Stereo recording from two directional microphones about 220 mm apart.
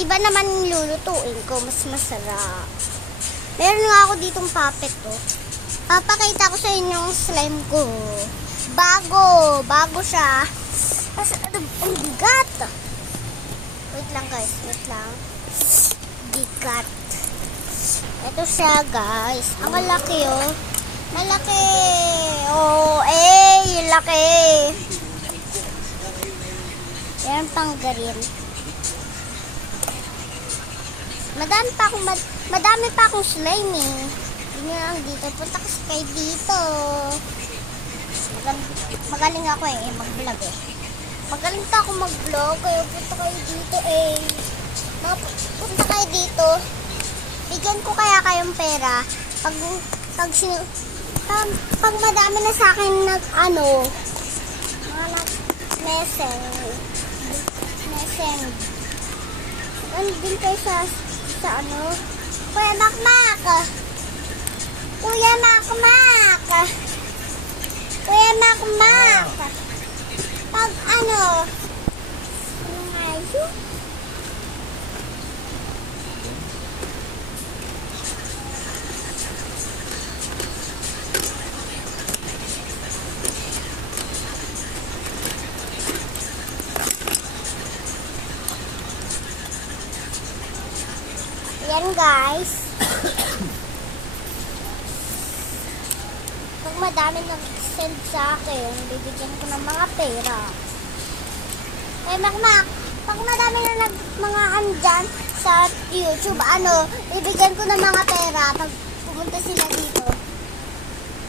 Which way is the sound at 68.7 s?
15° right (ahead or behind).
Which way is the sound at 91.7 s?
15° right (ahead or behind).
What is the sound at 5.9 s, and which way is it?
A child's voice, 15° left (ahead or behind).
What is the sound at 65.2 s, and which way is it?
A child's voice, 15° right (ahead or behind).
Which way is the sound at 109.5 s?
35° right (ahead or behind).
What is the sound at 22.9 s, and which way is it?
Child singing, centre (ahead or behind).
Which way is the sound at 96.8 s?
20° right (ahead or behind).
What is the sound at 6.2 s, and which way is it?
A child's voice, centre (ahead or behind).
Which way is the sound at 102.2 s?
15° right (ahead or behind).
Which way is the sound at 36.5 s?
15° left (ahead or behind).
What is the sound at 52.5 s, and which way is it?
A child's voice, 10° right (ahead or behind).